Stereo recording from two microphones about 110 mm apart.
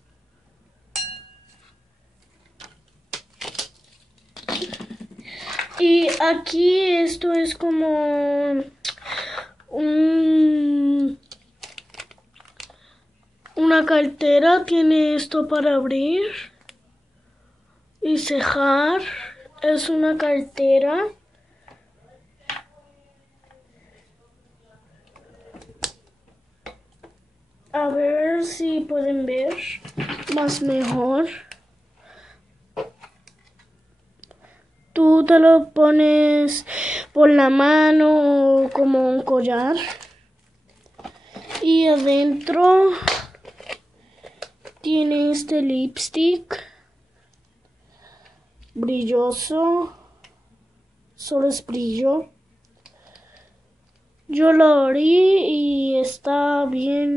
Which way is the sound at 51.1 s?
30° right (ahead or behind).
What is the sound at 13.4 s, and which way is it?
Speech, centre (ahead or behind).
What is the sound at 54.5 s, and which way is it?
A woman's voice, 5° right (ahead or behind).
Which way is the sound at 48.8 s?
25° right (ahead or behind).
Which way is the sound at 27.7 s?
5° left (ahead or behind).